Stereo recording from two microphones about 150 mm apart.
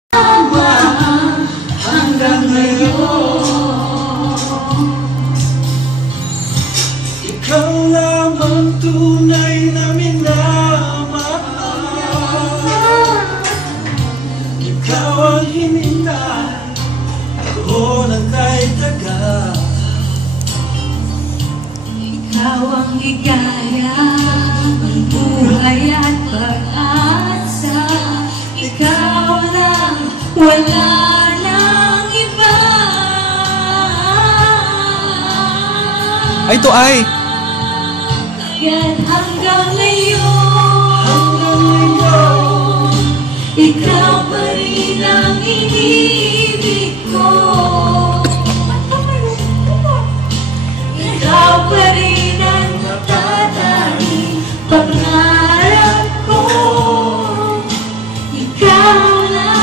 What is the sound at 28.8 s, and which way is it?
Female singing, 40° right (ahead or behind).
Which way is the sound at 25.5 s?
40° right (ahead or behind).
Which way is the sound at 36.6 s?
20° left (ahead or behind).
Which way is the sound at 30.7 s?
40° right (ahead or behind).